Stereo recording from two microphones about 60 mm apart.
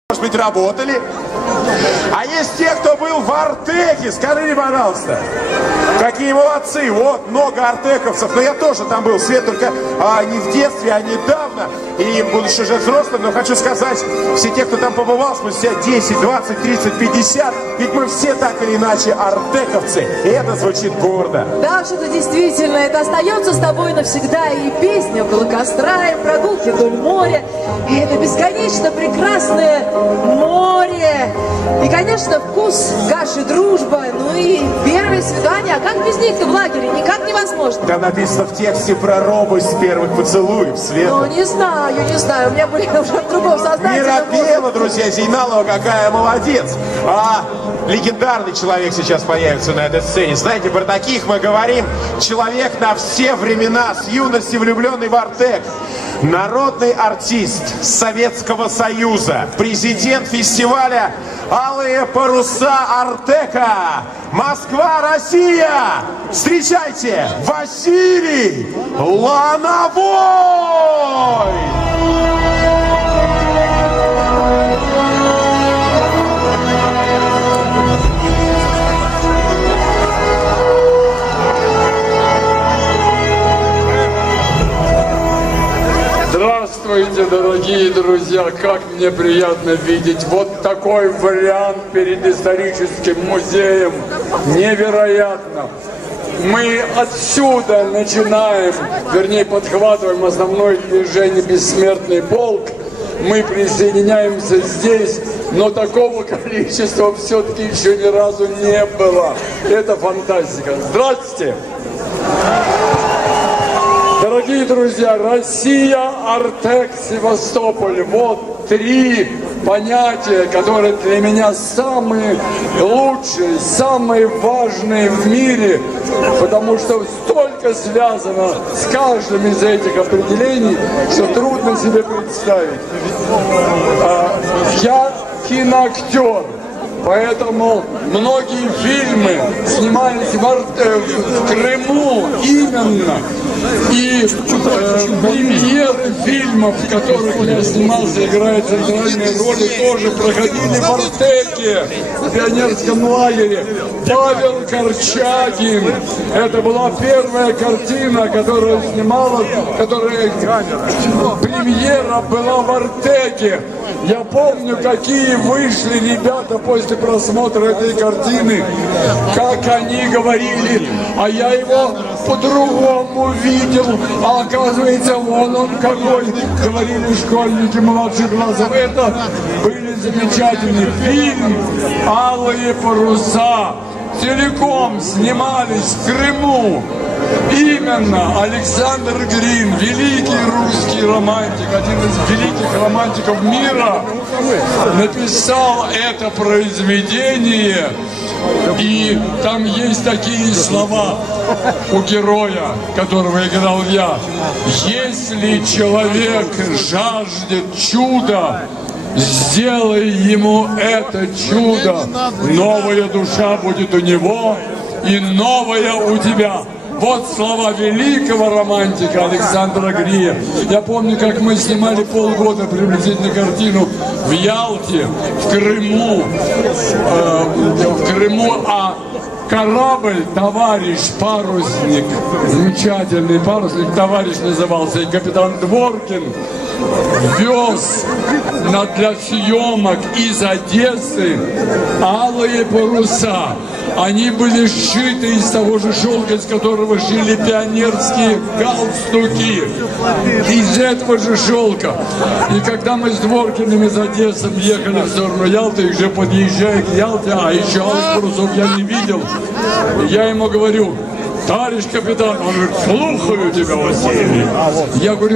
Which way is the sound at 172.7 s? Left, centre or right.
Centre.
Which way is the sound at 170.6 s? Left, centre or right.
Centre.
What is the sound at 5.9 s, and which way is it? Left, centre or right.
A man's voice, centre.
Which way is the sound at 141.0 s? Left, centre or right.
Centre.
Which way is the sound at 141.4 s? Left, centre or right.
Centre.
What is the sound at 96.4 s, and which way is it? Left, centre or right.
A man's voice, centre.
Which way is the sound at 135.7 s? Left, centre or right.
Centre.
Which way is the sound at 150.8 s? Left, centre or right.
Centre.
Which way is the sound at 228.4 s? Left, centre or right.
Centre.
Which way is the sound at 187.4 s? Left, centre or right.
Centre.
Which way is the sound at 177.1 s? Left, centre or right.
Right.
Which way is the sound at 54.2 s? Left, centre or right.
Centre.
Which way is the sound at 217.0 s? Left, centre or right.
Centre.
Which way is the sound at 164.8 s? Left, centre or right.
Right.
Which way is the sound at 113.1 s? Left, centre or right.
Centre.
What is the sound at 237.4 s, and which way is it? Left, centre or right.
A man's voice, centre.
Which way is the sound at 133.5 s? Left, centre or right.
Centre.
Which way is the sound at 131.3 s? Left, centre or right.
Centre.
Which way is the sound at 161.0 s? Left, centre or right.
Right.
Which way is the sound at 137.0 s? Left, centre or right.
Centre.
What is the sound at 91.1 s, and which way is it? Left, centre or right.
A man's voice, centre.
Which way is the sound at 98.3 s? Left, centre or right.
Centre.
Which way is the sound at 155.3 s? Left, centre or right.
Right.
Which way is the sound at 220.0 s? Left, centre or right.
Centre.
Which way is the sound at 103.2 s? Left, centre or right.
Centre.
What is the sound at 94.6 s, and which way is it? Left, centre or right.
A man's voice, right.